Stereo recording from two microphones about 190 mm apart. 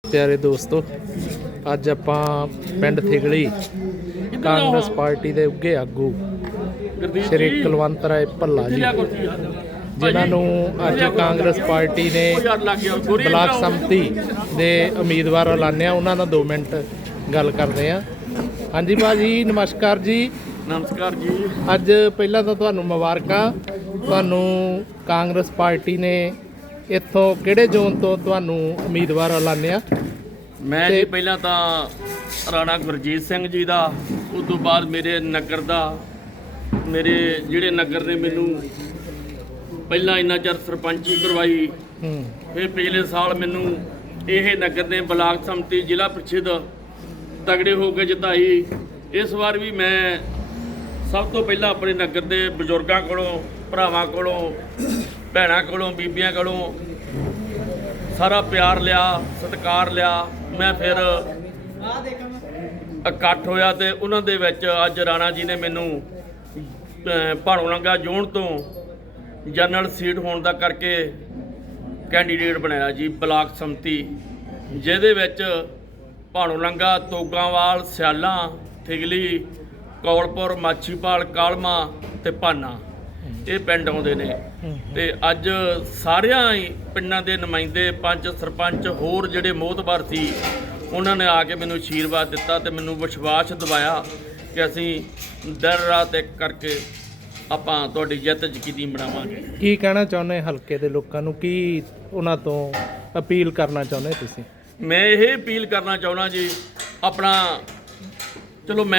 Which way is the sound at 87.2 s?
5° left (ahead or behind).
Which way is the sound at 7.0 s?
Centre (ahead or behind).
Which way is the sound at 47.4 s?
10° right (ahead or behind).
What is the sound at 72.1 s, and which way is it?
A man's voice, 10° left (ahead or behind).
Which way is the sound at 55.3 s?
5° left (ahead or behind).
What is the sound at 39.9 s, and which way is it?
Speech, centre (ahead or behind).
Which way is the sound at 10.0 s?
Centre (ahead or behind).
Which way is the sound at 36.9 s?
10° left (ahead or behind).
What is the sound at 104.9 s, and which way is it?
A man's voice, 5° left (ahead or behind).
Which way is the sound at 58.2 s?
5° left (ahead or behind).